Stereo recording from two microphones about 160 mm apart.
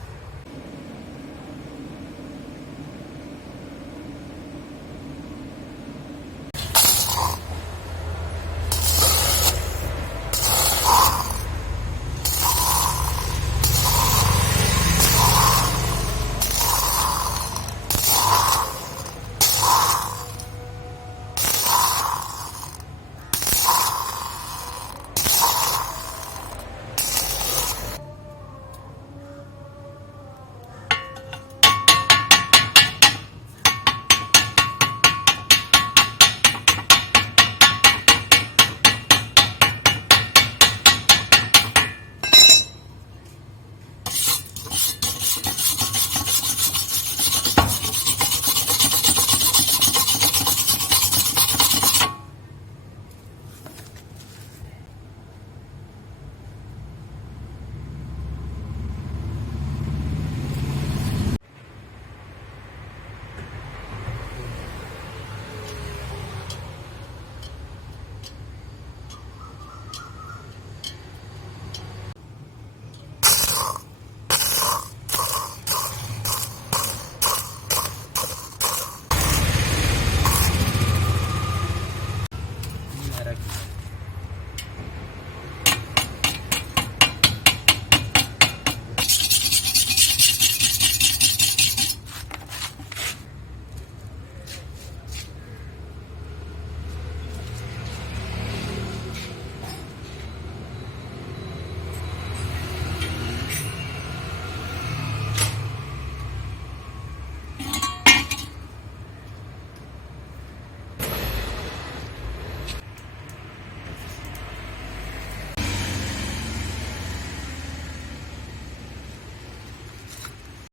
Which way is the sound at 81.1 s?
20° right (ahead or behind).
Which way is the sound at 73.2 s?
20° right (ahead or behind).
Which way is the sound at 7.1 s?
20° right (ahead or behind).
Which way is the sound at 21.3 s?
25° right (ahead or behind).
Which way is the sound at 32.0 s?
20° right (ahead or behind).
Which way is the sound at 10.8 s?
20° right (ahead or behind).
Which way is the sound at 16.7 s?
25° right (ahead or behind).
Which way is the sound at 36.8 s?
20° right (ahead or behind).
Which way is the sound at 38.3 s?
20° right (ahead or behind).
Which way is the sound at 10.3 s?
20° right (ahead or behind).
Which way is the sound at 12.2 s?
20° right (ahead or behind).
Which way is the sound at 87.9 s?
10° right (ahead or behind).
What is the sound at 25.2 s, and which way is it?
Spray, 20° right (ahead or behind).